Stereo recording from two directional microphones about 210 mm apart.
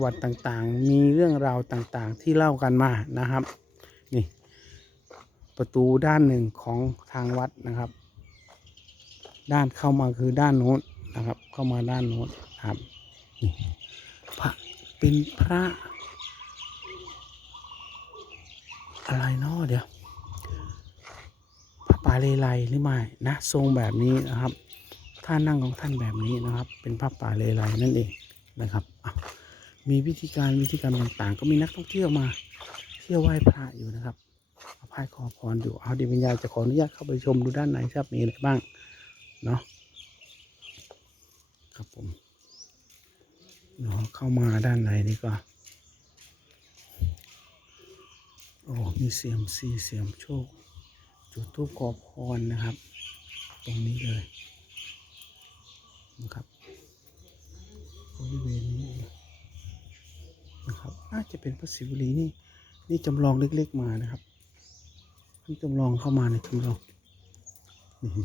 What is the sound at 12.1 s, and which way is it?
Speech, 5° right (ahead or behind).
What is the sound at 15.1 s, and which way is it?
Speech, 10° left (ahead or behind).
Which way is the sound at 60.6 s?
15° left (ahead or behind).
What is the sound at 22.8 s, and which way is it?
Speech, 10° left (ahead or behind).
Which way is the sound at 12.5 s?
15° left (ahead or behind).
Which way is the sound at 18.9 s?
15° left (ahead or behind).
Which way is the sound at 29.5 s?
15° left (ahead or behind).